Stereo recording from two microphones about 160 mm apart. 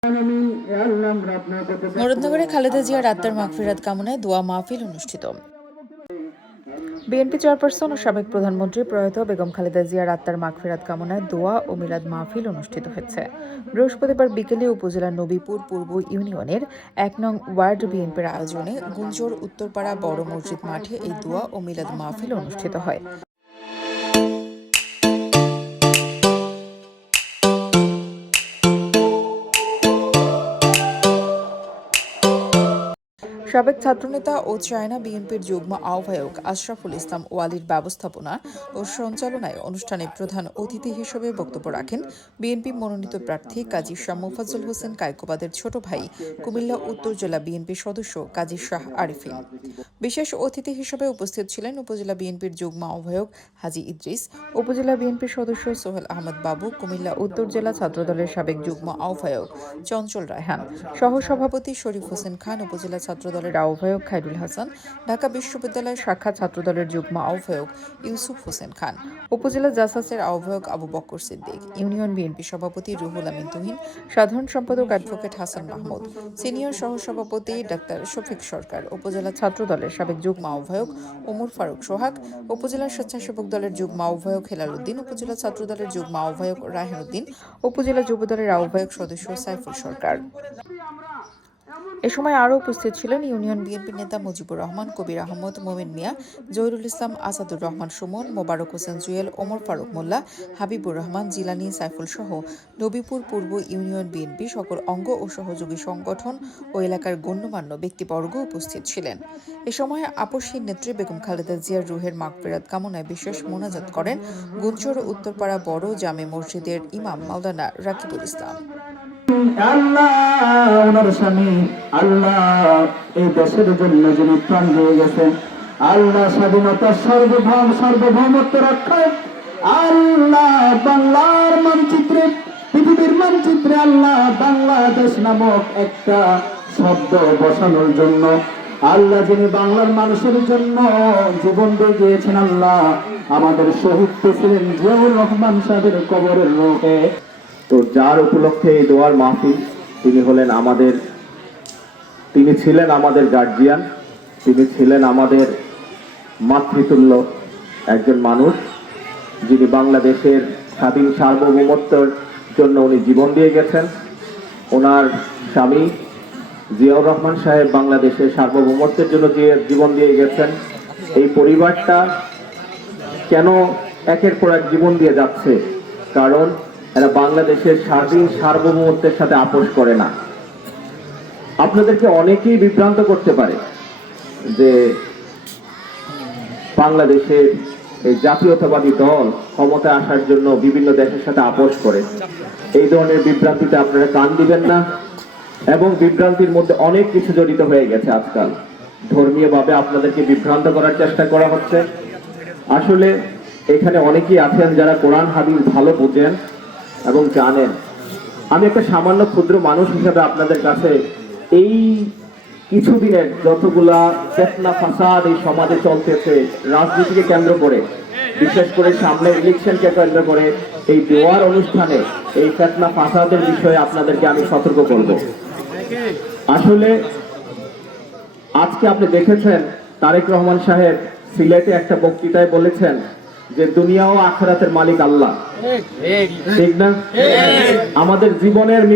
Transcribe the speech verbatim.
মুরাদনগরে খালেদা জিয়ার আত্মার মাগফিরাত কামনায় দোয়া মাহফিল অনুষ্ঠিত। বিএনপি চেয়ারপারসন ও সাবেক প্রধানমন্ত্রী প্রয়াত বেগম খালেদা জিয়ার আত্মার মাগফিরাত কামনায় দোয়া ও মিলাদ মাহফিল অনুষ্ঠিত হয়েছে। বৃহস্পতিবার বিকেলে উপজেলার নবীপুর পূর্ব ইউনিয়নের এক নং ওয়ার্ড বিএনপির আয়োজনে গুঞ্জর উত্তরপাড়া বড় মসজিদ মাঠে এই দোয়া ও মিলাদ মাহফিল অনুষ্ঠিত হয়। সাবেক ছাত্রনেতা ও চায়না বিএনপির যুগ্ম আহ্বায়ক আশরাফুল ইসলাম ওয়ালির ব্যবস্থাপনা ও সঞ্চালনায় অনুষ্ঠানে প্রধান অতিথি হিসেবে বক্তব্য রাখেন বিএনপি মনোনীত প্রার্থী কাজী শাহ মোফাজ্জল হোসেন কায়কোবাদের ছোট ভাই কুমিল্লা উত্তর জেলা বিএনপি সদস্য কাজী শাহ আরিফিন। বিশেষ অতিথি হিসেবে উপস্থিত ছিলেন উপজেলা বিএনপির যুগ্ম আহ্বায়ক হাজি ইদ্রিস, উপজেলা বিএনপির সদস্য সোহেল আহমদ বাবু, কুমিল্লা উত্তর জেলা ছাত্রদলের সাবেক যুগ্ম আহ্বায়ক চঞ্চল রায়হান, সহসভাপতি শরীফ হোসেন খান, উপজেলা ছাত্রদল আহ্বায়ক খায়রুল হাসান, ঢাকা বিশ্ববিদ্যালয় শাখা ছাত্রদলের যুগ্ম আহ্বায়ক ইউসুফ হোসেন খান, উপজেলা জাসাসের আহ্বায়ক আবু বকর সিদ্দিক, ইউনিয়ন বিএনপি সভাপতি রুহুল আমিন তুহিন, সাধারণ সম্পাদক অ্যাডভোকেট হাসান মাহমুদ, সিনিয়র সহসভাপতি ডাক্তার শফিক সরকার, উপজেলা ছাত্রদলের সাবেক যুগ্ম আহ্বায়ক ওমর ফারুক সোহাগ, উপজেলা স্বেচ্ছাসেবক দলের যুগ্ম আহ্বায়ক হেলাল উদ্দিন, উপজেলা ছাত্রদলের যুগ্ম আহ্বায়ক রায়হান উদ্দিন, উপজেলা যুবদলের আহ্বায়ক সদস্য সাইফুল সরকার। এ সময় আরও উপস্থিত ছিলেন ইউনিয়ন বিএনপি নেতা মুজিবুর রহমান, কবির আহমদ, মোমিন মিয়া, জহিরুল ইসলাম, আসাদুর রহমান সুমন, মোবারক হোসেন জুয়েল, ওমর ফারুক মোল্লা, হাবিবুর রহমান, জিলানি, সাইফুল সহ নবীপুর পূর্ব ইউনিয়ন বিএনপি সকল অঙ্গ ও সহযোগী সংগঠন ও এলাকার গণ্যমান্য ব্যক্তিবর্গ উপস্থিত ছিলেন। এ সময় আপসহীন নেত্রী বেগম খালেদা জিয়ার রুহের মাগফিরাত কামনায় বিশেষ মোনাজাত করেন গুঞ্জর উত্তরপাড়া বড় জামে মসজিদের ইমাম মাওলানা রাকিবুল ইসলাম। আল্লাহ ওনার স্বামী আল্লাহ এই দেশের জন্য যিনি প্রাণ দিয়ে গেছেন, আল্লাহ স্বাধীনতার সার্বভৌম সার্বভৌমত্ব রক্ষায় আল্লাহ বাংলার মানচিত্রে পৃথিবীর মানচিত্রে আল্লাহ বাংলাদেশ নামক একটা শব্দ বসানোর জন্য আল্লাহ যিনি বাংলার মানুষের জন্য জীবন দিয়ে গিয়েছেন, আল্লাহ আমাদের শহীদ প্রেসিডেন্ট জিয়াউর রহমান সাহেবের কবরের রূপে তো যার উপলক্ষে এই দোয়ার মাহফিল, তিনি হলেন আমাদের তিনি ছিলেন আমাদের গার্জিয়ান, তিনি ছিলেন আমাদের মাতৃতুল্য একজন মানুষ, যিনি বাংলাদেশের স্বাধীন সার্বভৌমত্বের জন্য উনি জীবন দিয়ে গেছেন। ওনার স্বামী জিয়াউর রহমান সাহেব বাংলাদেশের সার্বভৌমত্বের জন্য যে জীবন দিয়ে গেছেন। এই পরিবারটা কেন একের পর এক জীবন দিয়ে যাচ্ছে? কারণ এরা বাংলাদেশের স্বাধীন সার্বভৌমত্বের সাথে আপোষ করে না। আপনাদেরকে অনেকেই বিভ্রান্ত করতে পারে যে বাংলাদেশের এই জাতীয়তাবাদী দল ক্ষমতায় আসার জন্য বিভিন্ন দেশের সাথে আপোষ করে। এই ধরনের বিভ্রান্তিতে আপনারা কান দিবেন না, এবং বিভ্রান্তির মধ্যে অনেক কিছু জড়িত হয়ে গেছে। আজকাল ধর্মীয়ভাবে আপনাদেরকে বিভ্রান্ত করার চেষ্টা করা হচ্ছে। আসলে এখানে অনেকেই আছেন যারা কোরআন হাদিস ভালো বোঝেন এবং জানেন। আমি একটা সামান্য ক্ষুদ্র মানুষ হিসেবে আপনাদের কাছে এই কিছুদিনের যতগুলা ফিতনা ফাসাদ এই সমাজে চলতেছে রাজনীতিকে কেন্দ্র করে, বিশেষ করে সামনে ইলেকশনকে কেন্দ্র করে, এই দোয়ার অনুষ্ঠানে এই ফিতনা ফাসাদের বিষয়ে আপনাদেরকে আমি সতর্ক করব। আসলে আজকে আপনি দেখেছেন তারেক রহমান সাহেব সিলেটে একটা বক্তৃতায় বলেছেন যে দুনিয়া ও আখিরাতের মালিক আল্লাহ, ঠিক না? আমাদের জীবনের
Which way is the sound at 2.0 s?
Centre (ahead or behind).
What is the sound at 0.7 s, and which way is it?
Speech, 90° left.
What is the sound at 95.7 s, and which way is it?
Speech, centre (ahead or behind).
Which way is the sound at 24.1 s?
Centre (ahead or behind).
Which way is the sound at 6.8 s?
5° right (ahead or behind).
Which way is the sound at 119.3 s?
Centre (ahead or behind).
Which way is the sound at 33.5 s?
5° right (ahead or behind).